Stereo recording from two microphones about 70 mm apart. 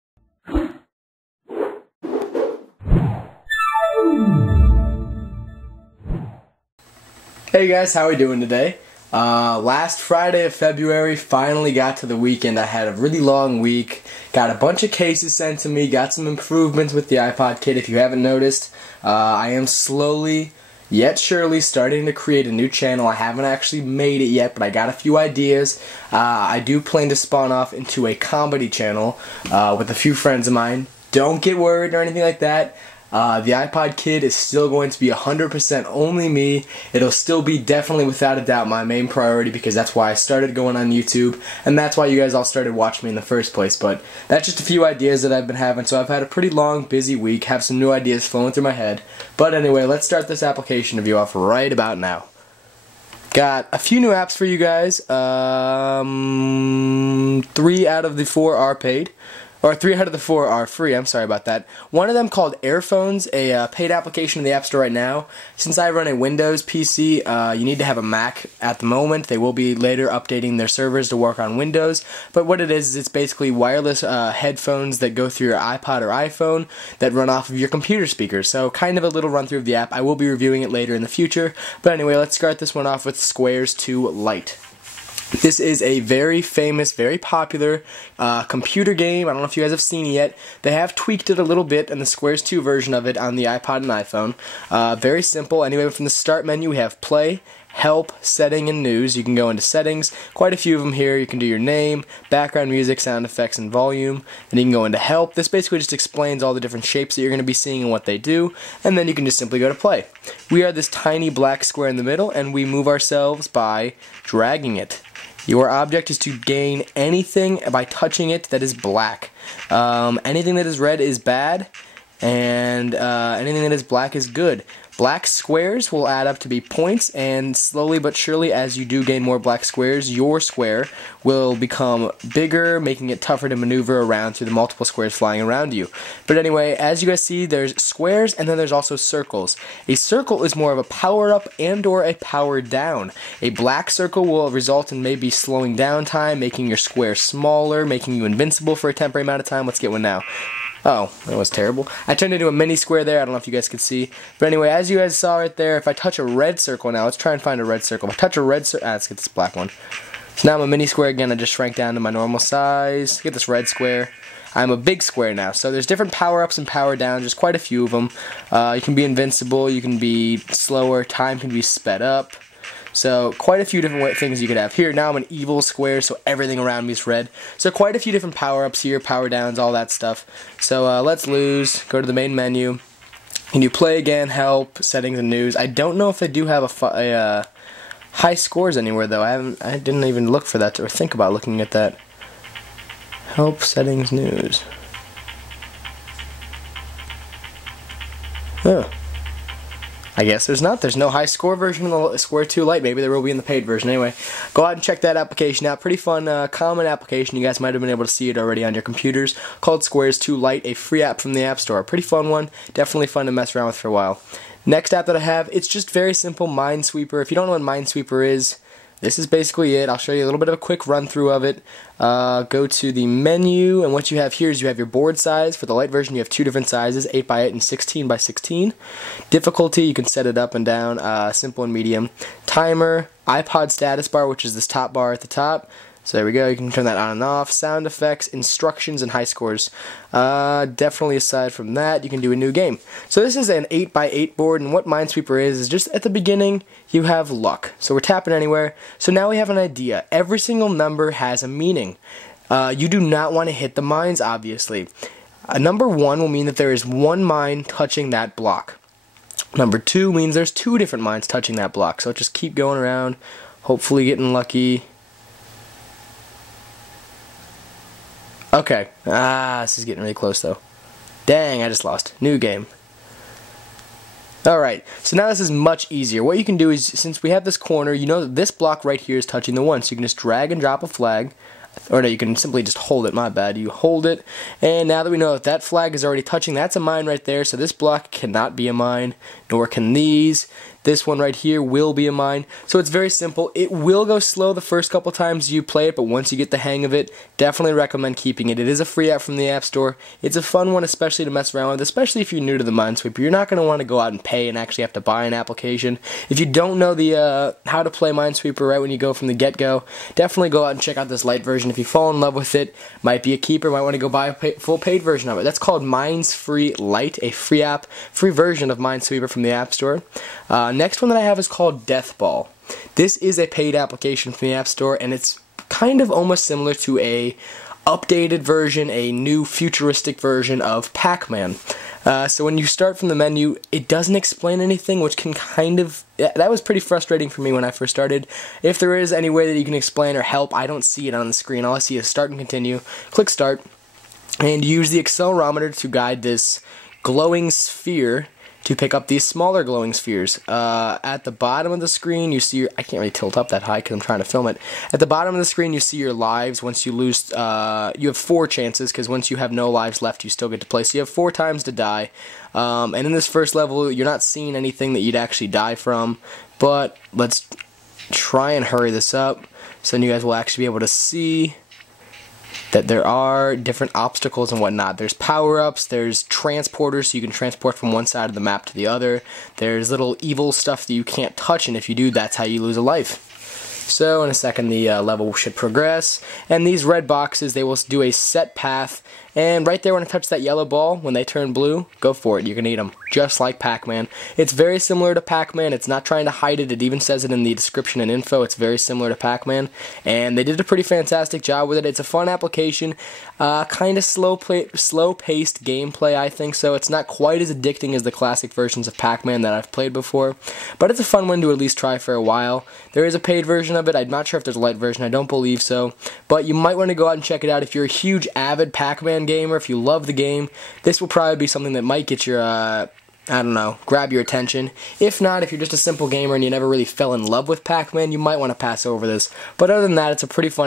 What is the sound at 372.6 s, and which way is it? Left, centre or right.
Speech, left.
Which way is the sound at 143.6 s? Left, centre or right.
Left.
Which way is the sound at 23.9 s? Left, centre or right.
Left.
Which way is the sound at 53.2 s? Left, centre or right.
Left.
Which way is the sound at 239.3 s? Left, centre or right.
Left.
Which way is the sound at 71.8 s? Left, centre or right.
Left.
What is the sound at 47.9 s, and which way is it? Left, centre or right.
Speech, left.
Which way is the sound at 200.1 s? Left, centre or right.
Left.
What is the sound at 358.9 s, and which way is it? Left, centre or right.
Speech, left.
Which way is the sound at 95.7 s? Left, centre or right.
Left.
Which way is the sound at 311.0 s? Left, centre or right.
Left.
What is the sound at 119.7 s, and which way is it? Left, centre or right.
Speech, left.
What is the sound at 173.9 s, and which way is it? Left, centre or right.
Speech, centre.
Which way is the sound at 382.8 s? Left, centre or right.
Left.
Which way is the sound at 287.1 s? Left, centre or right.
Left.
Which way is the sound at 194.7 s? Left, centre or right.
Centre.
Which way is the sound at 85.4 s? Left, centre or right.
Left.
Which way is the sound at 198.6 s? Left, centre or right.
Left.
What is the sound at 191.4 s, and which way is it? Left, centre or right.
Speech, left.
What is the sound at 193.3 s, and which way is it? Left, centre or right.
Speech, left.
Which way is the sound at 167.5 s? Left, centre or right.
Left.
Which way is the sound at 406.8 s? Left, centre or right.
Left.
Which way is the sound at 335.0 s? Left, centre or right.
Left.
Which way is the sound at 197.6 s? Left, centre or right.
Centre.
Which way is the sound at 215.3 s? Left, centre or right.
Left.